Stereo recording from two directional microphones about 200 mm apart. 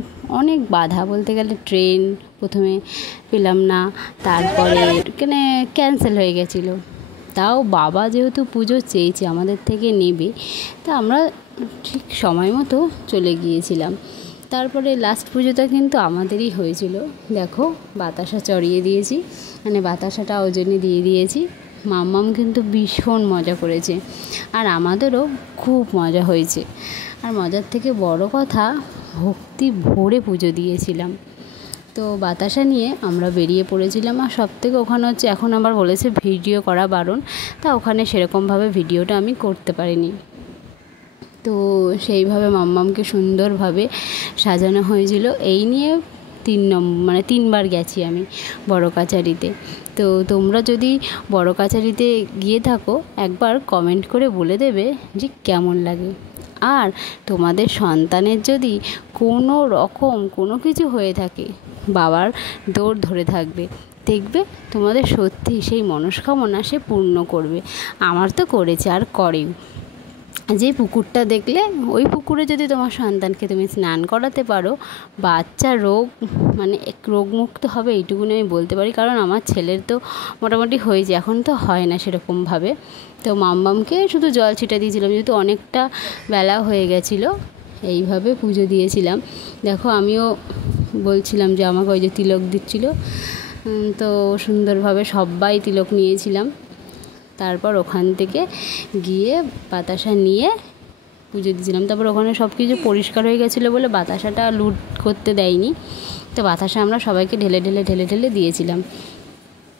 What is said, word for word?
অনেক বাধা বলতে গেলে ট্রেন প্রথমে পেলাম না, তারপরে এখানে ক্যান্সেল হয়ে গেছিলো। তাও বাবা যেহেতু পুজো চেয়েছে আমাদের থেকে নেবে, তা আমরা ঠিক সময় মতো চলে গিয়েছিলাম। তারপরে লাস্ট পুজোটা কিন্তু আমাদেরই হয়েছিল। দেখো বাতাসা চড়িয়ে দিয়েছি, মানে বাতাসাটা ওই জন্যে দিয়ে দিয়েছি। মাম্মাম কিন্তু ভীষণ মজা করেছে, আর আমাদেরও খুব মজা হয়েছে। আর মজার থেকে বড় কথা, ভক্তি ভরে পুজো দিয়েছিলাম। তো বাতাসা নিয়ে আমরা বেরিয়ে পড়েছিলাম। আর সব থেকে ওখানে হচ্ছে এখন আবার বলেছে ভিডিও করা বারণ, তা ওখানে সেরকমভাবে ভিডিওটা আমি করতে পারিনি। তো সেইভাবে মাম্মামকে সুন্দরভাবে সাজানো হয়েছিল। এই নিয়ে তিন নম্বর মানে তিনবার গেছি আমি বড় কাছারিতে। তো তোমরা যদি বড় কাছারিতে গিয়ে থাকো একবার কমেন্ট করে বলে দেবে যে কেমন লাগে। আর তোমাদের সন্তানের যদি কোনো রকম কোনো কিছু হয়ে থাকে, বাবার দৌড় ধরে থাকবে, দেখবে তোমাদের সত্যি সেই মনস্কামনা সে পূর্ণ করবে। আমার তো করেছে আর করেও। যে পুকুরটা দেখলে, ওই পুকুরে যদি তোমার সন্তানকে তুমি স্নান করাতে পারো, বাচ্চা রোগ মানে রোগমুক্ত হবে এইটুকুনি আমি বলতে পারি। কারণ আমার ছেলের তো মোটামুটি হয়েছে, এখন তো হয় না সেরকমভাবে। তো মাম্মামকে শুধু জল ছিটা দিয়েছিলাম, যেহেতু অনেকটা বেলা হয়ে গেছিলো। এইভাবে পুজো দিয়েছিলাম। দেখো আমিও বলছিলাম যে আমাকে ওই যে তিলক দিচ্ছিলো, তো সুন্দরভাবে সবাই তিলক নিয়েছিলাম। তারপর ওখান থেকে গিয়ে বাতাসা নিয়ে পুজো দিয়েছিলাম। তারপর ওখানে সব কিছু পরিষ্কার হয়ে গেছিলো বলে বাতাসাটা লুট করতে দেয়নি। তো বাতাসা আমরা সবাইকে ঢেলে ঢেলে ঢেলে ঢেলে দিয়েছিলাম।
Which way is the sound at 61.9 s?
60° left (ahead or behind).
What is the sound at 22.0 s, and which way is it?
A woman's voice, 40° left (ahead or behind).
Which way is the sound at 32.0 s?
40° left (ahead or behind).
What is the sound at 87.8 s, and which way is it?
Speech, 45° left (ahead or behind).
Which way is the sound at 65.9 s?
45° left (ahead or behind).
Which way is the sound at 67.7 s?
50° left (ahead or behind).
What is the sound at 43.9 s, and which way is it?
A woman's voice, 45° left (ahead or behind).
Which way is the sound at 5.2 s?
40° left (ahead or behind).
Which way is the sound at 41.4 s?
40° left (ahead or behind).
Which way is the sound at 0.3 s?
40° left (ahead or behind).